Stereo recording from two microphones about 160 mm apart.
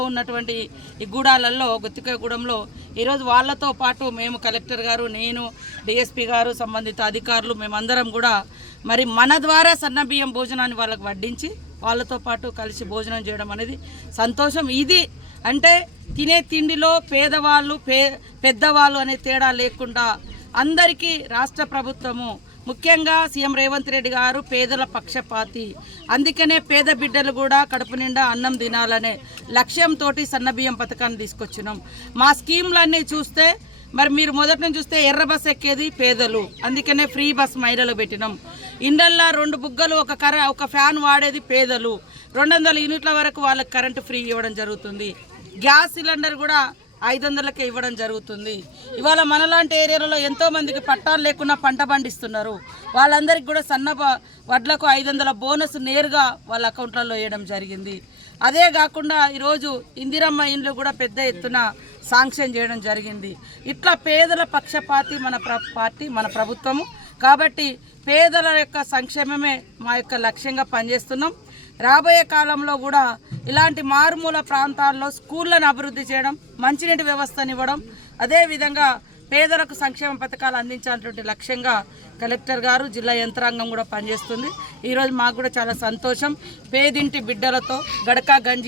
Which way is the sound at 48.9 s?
40° right (ahead or behind).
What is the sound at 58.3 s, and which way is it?
A man's voice, 30° right (ahead or behind).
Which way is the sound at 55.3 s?
35° right (ahead or behind).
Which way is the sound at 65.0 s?
30° right (ahead or behind).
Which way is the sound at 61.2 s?
35° right (ahead or behind).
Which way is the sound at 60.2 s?
20° right (ahead or behind).